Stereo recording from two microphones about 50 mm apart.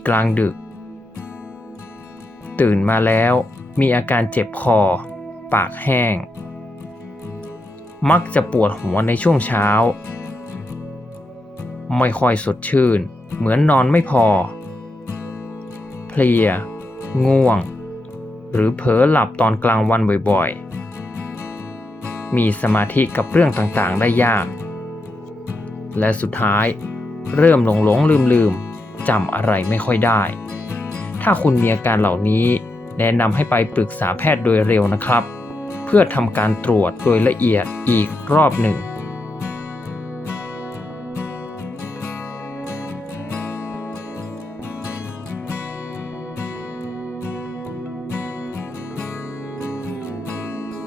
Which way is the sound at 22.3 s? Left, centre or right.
Left.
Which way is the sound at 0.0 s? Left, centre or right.
Left.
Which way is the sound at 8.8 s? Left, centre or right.
Left.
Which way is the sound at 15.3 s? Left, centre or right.
Left.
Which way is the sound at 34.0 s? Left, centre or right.
Left.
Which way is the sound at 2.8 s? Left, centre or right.
Left.